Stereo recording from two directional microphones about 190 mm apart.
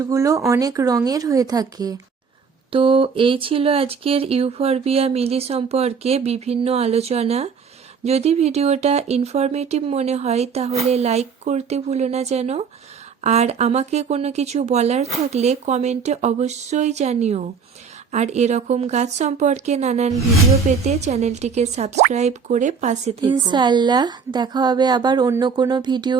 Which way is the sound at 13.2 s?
35° right (ahead or behind).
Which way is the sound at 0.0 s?
15° right (ahead or behind).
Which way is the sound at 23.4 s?
25° right (ahead or behind).